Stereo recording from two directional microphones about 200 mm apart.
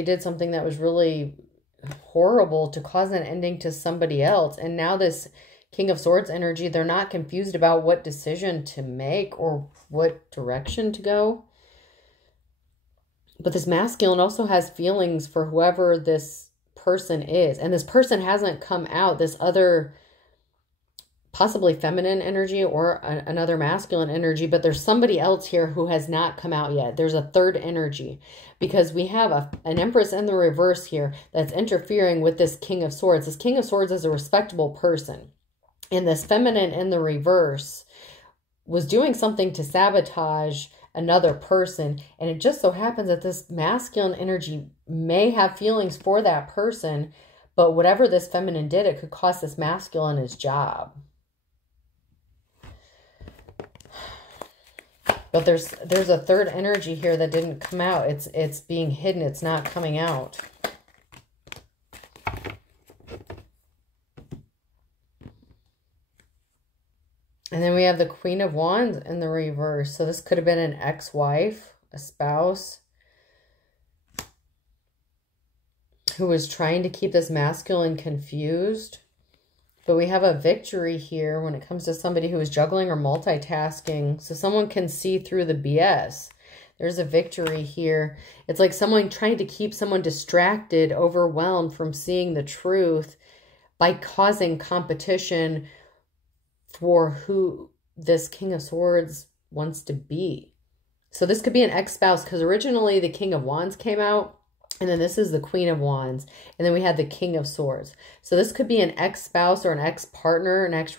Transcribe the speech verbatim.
did something that was really horrible to cause an ending to somebody else. And now this King of Swords energy, they're not confused about what decision to make or what direction to go. But this masculine also has feelings for whoever this person is. And this person hasn't come out. This other possibly feminine energy or a, another masculine energy. But there's somebody else here who has not come out yet. There's a third energy. Because we have a, an Empress in the reverse here that's interfering with this King of Swords. This King of Swords is a respectable person. And this feminine in the reverse was doing something to sabotage another person. And it just so happens that this masculine energy may have feelings for that person. But whatever this feminine did, it could cost this masculine his job. But there's there's a third energy here that didn't come out. It's it's being hidden. It's not coming out. And then we have the Queen of Wands in the reverse. So this could have been an ex-wife, a spouse, who was trying to keep this masculine confused. But we have a victory here when it comes to somebody who is juggling or multitasking. So someone can see through the B S. There's a victory here. It's like someone trying to keep someone distracted, overwhelmed from seeing the truth by causing competition for who this King of Swords wants to be. So this could be an ex-spouse, because originally the King of Wands came out. And then this is the Queen of Wands. And then we had the King of Swords. So this could be an ex-spouse or an ex-partner, an ex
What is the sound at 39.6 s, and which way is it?
A woman's voice, 35° left (ahead or behind).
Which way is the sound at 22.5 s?
40° left (ahead or behind).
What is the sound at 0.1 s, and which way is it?
Speech, 45° left (ahead or behind).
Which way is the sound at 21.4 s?
45° left (ahead or behind).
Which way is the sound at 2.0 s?
40° left (ahead or behind).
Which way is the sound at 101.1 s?
35° left (ahead or behind).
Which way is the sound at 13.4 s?
30° left (ahead or behind).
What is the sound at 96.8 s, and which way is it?
Speech, 40° left (ahead or behind).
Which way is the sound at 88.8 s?
40° left (ahead or behind).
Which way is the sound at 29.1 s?
40° left (ahead or behind).